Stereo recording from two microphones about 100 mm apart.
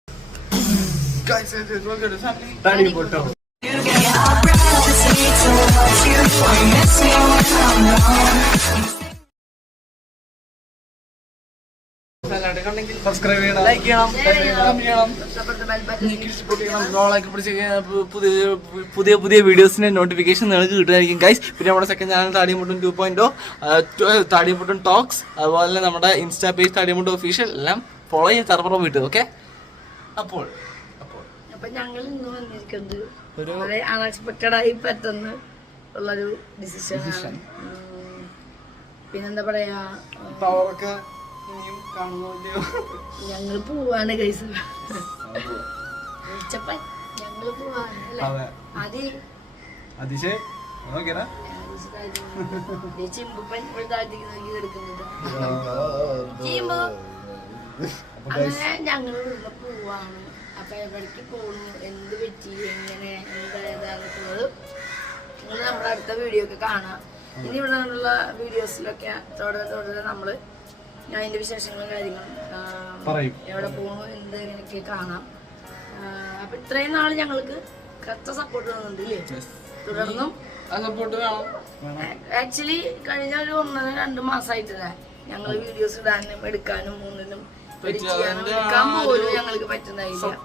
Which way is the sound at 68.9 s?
20° right (ahead or behind).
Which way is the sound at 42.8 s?
Centre (ahead or behind).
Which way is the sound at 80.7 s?
55° right (ahead or behind).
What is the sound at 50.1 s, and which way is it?
Speech, 20° left (ahead or behind).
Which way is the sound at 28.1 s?
40° right (ahead or behind).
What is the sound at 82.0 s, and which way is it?
A woman's voice, 20° right (ahead or behind).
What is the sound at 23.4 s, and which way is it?
Speech, 45° right (ahead or behind).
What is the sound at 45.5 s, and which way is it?
Music, centre (ahead or behind).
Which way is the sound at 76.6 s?
15° right (ahead or behind).